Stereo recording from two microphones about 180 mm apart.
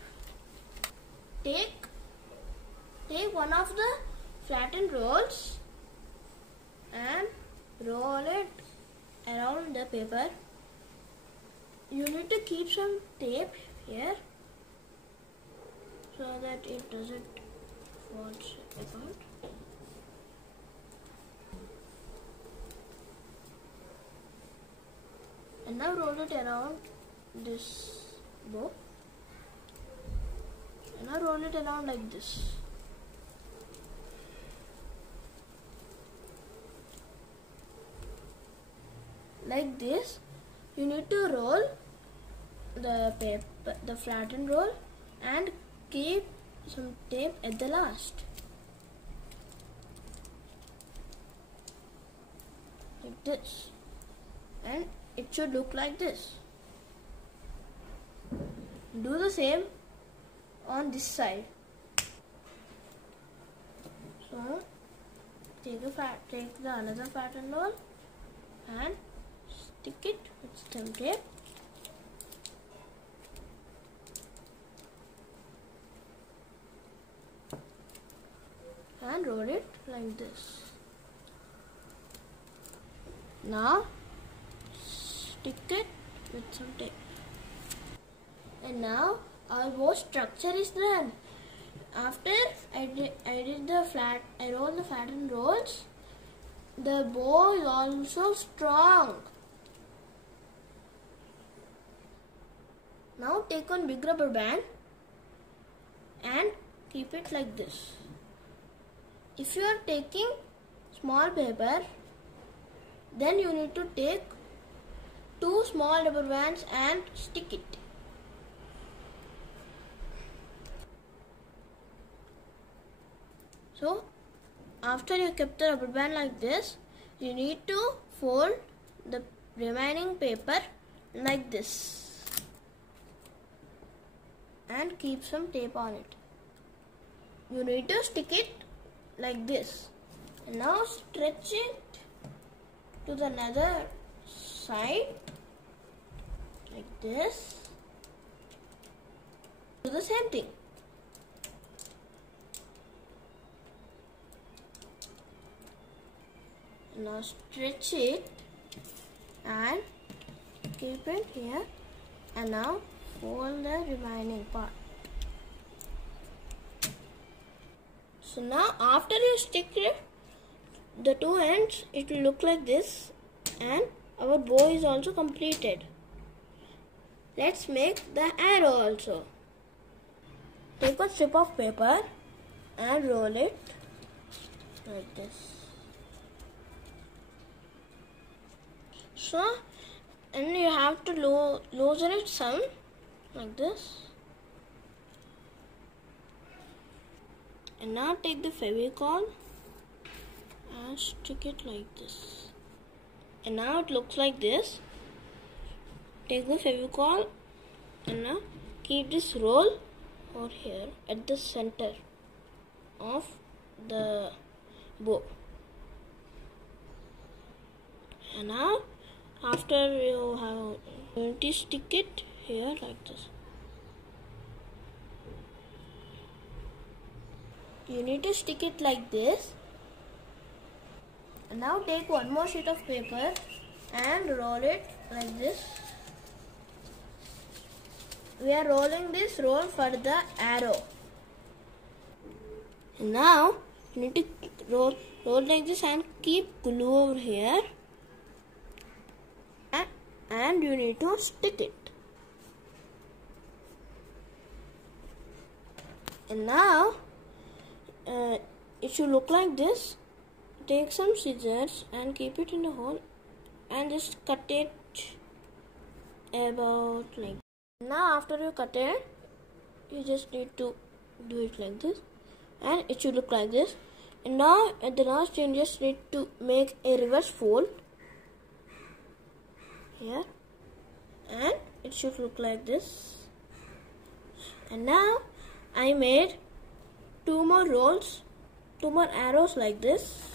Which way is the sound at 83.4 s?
25° right (ahead or behind).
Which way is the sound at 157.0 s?
30° right (ahead or behind).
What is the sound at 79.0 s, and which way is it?
A woman's voice, 25° right (ahead or behind).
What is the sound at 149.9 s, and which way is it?
A woman's voice, 30° right (ahead or behind).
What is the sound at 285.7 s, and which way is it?
A woman's voice, 30° right (ahead or behind).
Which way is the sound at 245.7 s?
35° right (ahead or behind).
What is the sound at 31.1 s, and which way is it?
A woman's voice, 20° right (ahead or behind).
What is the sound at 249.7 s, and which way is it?
Speech, 10° right (ahead or behind).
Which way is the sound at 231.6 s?
20° right (ahead or behind).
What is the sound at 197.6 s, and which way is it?
Speech, 35° right (ahead or behind).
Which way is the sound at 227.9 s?
35° right (ahead or behind).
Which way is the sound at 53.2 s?
20° right (ahead or behind).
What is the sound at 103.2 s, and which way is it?
A woman's voice, 20° right (ahead or behind).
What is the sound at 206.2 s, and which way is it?
A woman's voice, 55° right (ahead or behind).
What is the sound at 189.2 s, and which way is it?
A woman's voice, 25° right (ahead or behind).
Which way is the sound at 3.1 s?
25° right (ahead or behind).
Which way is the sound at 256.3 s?
20° right (ahead or behind).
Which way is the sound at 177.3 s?
45° right (ahead or behind).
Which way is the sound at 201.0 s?
30° right (ahead or behind).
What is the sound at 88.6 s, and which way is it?
A woman's voice, 25° right (ahead or behind).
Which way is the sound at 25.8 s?
25° right (ahead or behind).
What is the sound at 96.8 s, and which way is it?
A woman's voice, 25° right (ahead or behind).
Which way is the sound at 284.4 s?
30° right (ahead or behind).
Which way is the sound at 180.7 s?
25° right (ahead or behind).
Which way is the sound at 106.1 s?
30° right (ahead or behind).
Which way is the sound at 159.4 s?
20° right (ahead or behind).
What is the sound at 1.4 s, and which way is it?
A woman's voice, 20° right (ahead or behind).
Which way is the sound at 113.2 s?
30° right (ahead or behind).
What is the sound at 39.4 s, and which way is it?
A woman's voice, 20° right (ahead or behind).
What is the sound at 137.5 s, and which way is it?
Speech, 20° right (ahead or behind).